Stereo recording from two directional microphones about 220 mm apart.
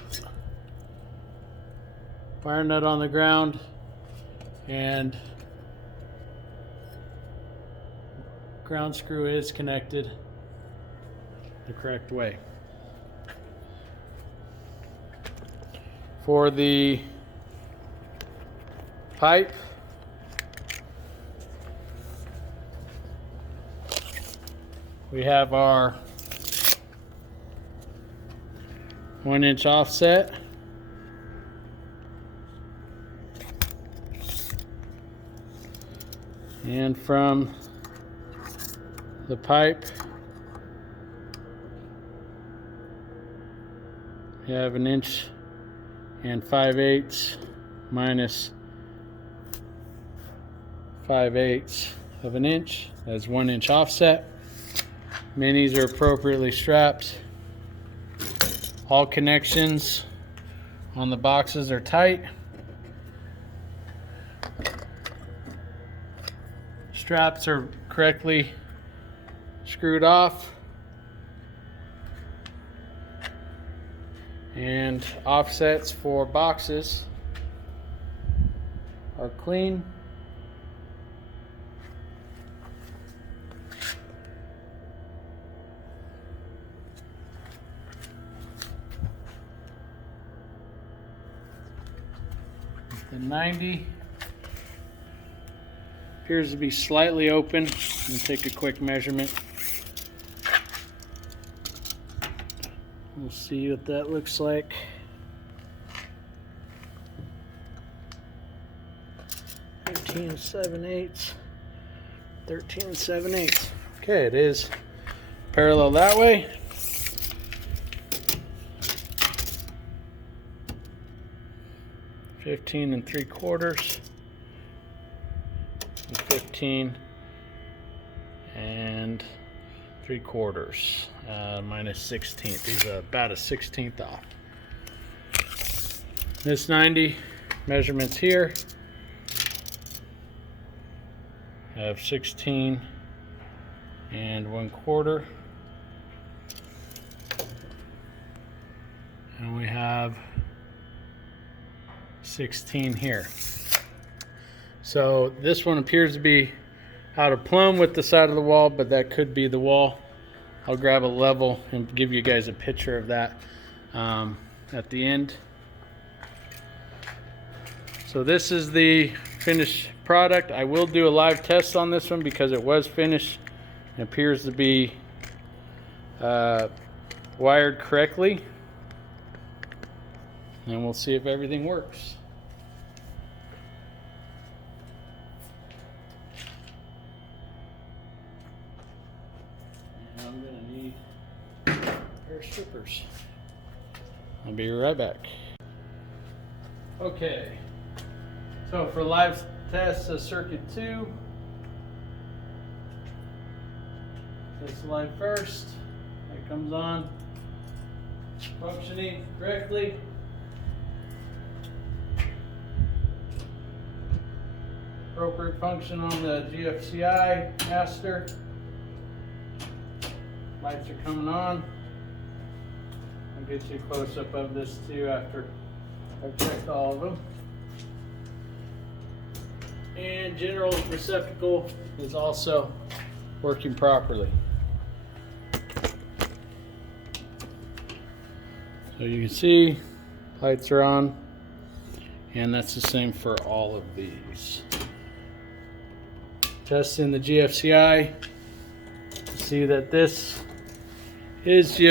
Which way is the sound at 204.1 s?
Centre (ahead or behind).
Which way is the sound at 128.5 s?
15° right (ahead or behind).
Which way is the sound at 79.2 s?
10° right (ahead or behind).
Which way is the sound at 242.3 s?
55° right (ahead or behind).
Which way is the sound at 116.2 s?
35° right (ahead or behind).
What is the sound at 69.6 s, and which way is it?
Speech, 20° right (ahead or behind).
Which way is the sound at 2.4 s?
20° right (ahead or behind).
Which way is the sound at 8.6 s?
20° right (ahead or behind).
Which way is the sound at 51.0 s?
30° right (ahead or behind).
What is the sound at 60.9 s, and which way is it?
Speech, 30° right (ahead or behind).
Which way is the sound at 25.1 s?
10° right (ahead or behind).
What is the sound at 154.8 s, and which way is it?
Speech, 15° right (ahead or behind).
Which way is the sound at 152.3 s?
Centre (ahead or behind).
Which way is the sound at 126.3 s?
5° right (ahead or behind).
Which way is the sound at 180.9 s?
20° right (ahead or behind).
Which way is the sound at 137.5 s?
15° right (ahead or behind).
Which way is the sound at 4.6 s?
25° right (ahead or behind).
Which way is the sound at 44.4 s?
10° right (ahead or behind).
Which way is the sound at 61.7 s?
5° right (ahead or behind).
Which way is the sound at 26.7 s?
50° right (ahead or behind).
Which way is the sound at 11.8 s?
40° right (ahead or behind).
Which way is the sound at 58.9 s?
15° right (ahead or behind).